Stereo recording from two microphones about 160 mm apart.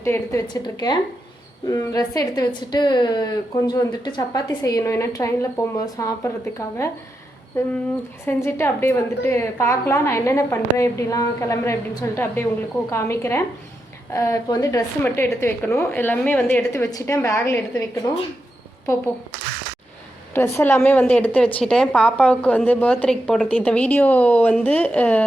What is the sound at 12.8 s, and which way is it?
A woman's voice, 15° left (ahead or behind).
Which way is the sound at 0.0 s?
15° left (ahead or behind).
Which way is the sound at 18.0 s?
25° left (ahead or behind).